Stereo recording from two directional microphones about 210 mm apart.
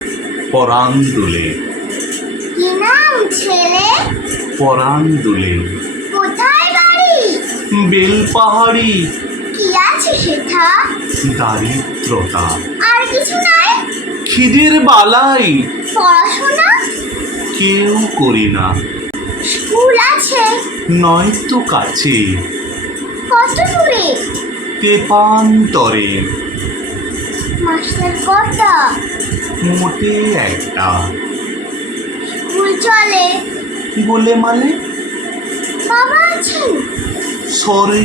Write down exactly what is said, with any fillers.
পরাণ দুলে। কি নাম ছেলে? পরাণ দুলে। কোথায় বাড়ি? বেলপাহাড়ি। কি আছে সেথা? দারিদ্রতা। আর কিছু নাই? খিদের বালাই। পড়াশোনা? কেউ করি না। স্কুল আছে? নয়তো কাছে। কত দূরে? তেপান্তরে। মাস্টার কটা? মোটে একটা। স্কুল চলে? গোলে মালে। বাবা আছেন? সরে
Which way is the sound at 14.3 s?
20° right (ahead or behind).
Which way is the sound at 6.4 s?
10° right (ahead or behind).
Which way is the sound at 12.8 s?
10° right (ahead or behind).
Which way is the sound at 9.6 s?
10° right (ahead or behind).